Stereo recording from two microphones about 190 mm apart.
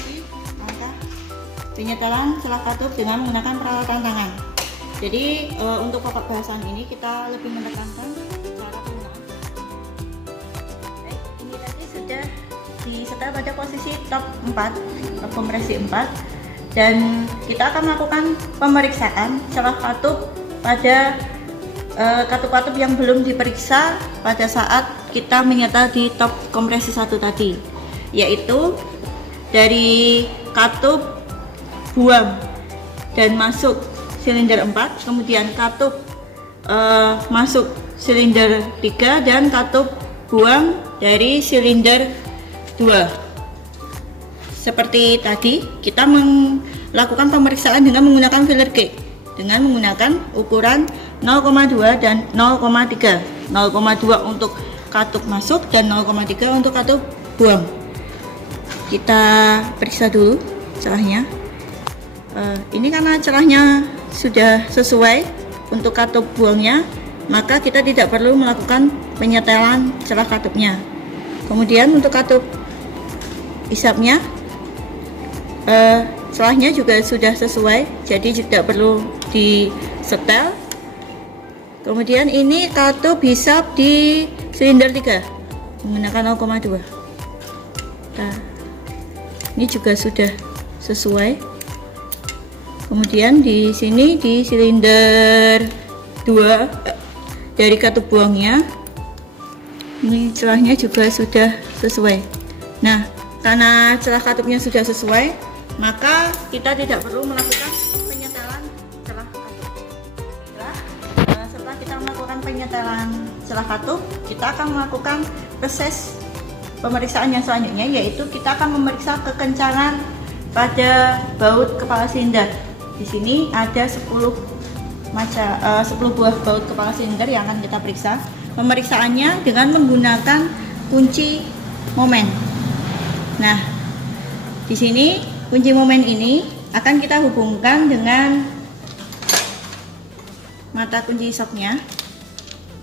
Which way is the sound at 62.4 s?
65° right (ahead or behind).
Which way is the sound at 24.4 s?
20° right (ahead or behind).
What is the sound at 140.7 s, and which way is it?
A woman's voice, 45° right (ahead or behind).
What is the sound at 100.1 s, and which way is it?
A woman's voice, 55° right (ahead or behind).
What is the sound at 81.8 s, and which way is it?
A woman's voice, 60° right (ahead or behind).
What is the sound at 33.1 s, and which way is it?
A woman's voice, 25° right (ahead or behind).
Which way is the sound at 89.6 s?
55° right (ahead or behind).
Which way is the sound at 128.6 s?
45° right (ahead or behind).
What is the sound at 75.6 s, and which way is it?
A woman's voice, 55° right (ahead or behind).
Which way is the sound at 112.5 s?
10° right (ahead or behind).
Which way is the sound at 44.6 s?
45° right (ahead or behind).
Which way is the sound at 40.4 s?
30° right (ahead or behind).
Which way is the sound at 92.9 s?
55° right (ahead or behind).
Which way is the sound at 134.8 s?
45° right (ahead or behind).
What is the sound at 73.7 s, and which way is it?
A woman's voice, 55° right (ahead or behind).